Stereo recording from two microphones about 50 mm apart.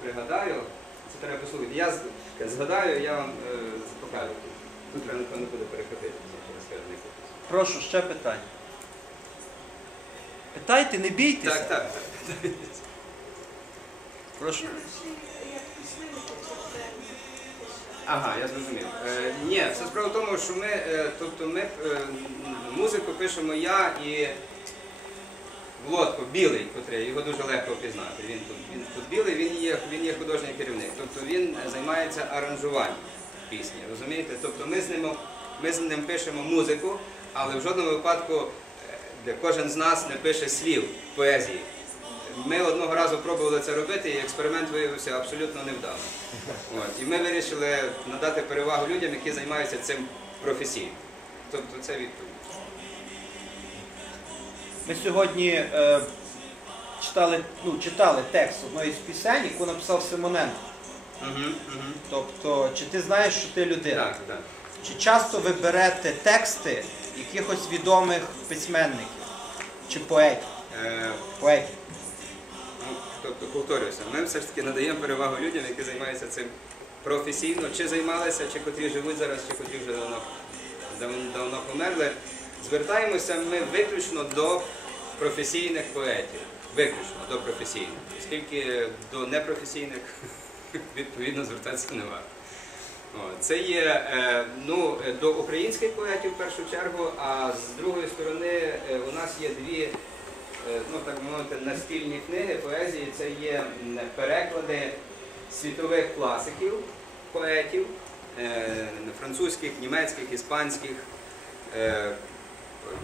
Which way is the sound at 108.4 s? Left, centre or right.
Centre.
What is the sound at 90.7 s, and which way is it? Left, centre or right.
Speech, centre.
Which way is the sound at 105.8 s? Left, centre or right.
Centre.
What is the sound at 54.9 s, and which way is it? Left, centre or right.
Speech, right.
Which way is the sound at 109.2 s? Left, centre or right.
Centre.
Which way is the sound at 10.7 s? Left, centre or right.
Right.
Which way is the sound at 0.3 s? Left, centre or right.
Centre.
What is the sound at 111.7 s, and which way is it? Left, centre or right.
Speech, centre.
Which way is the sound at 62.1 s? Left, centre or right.
Right.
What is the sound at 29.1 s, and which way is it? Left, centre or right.
Speech, centre.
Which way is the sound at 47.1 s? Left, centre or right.
Centre.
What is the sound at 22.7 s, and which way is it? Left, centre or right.
Speech, centre.